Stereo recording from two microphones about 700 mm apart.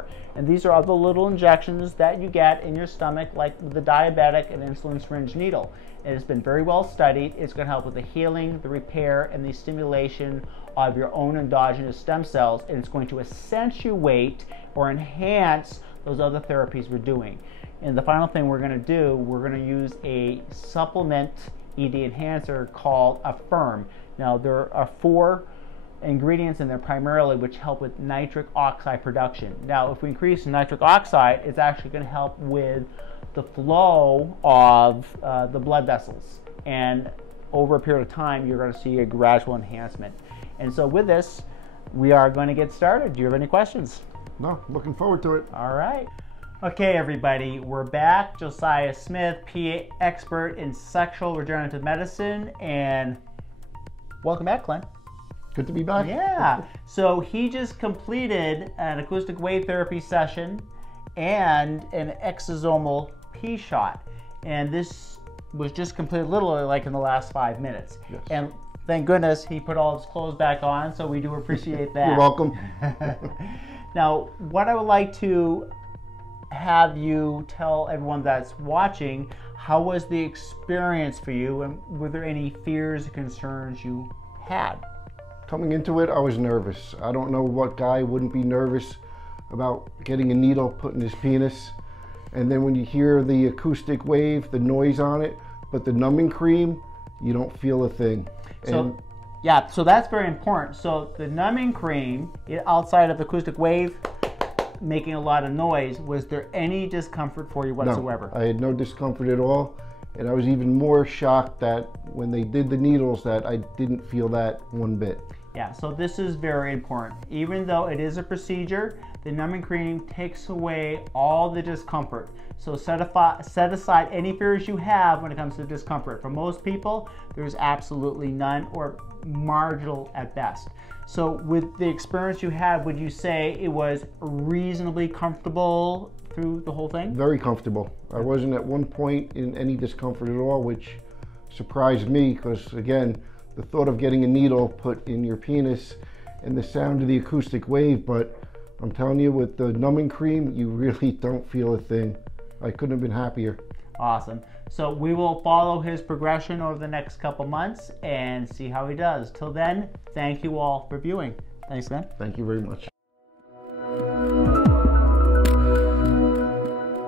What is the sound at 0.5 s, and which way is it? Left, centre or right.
Speech, left.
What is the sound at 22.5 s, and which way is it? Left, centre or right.
Speech, left.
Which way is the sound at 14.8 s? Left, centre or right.
Left.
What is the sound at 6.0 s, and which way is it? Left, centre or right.
Speech, left.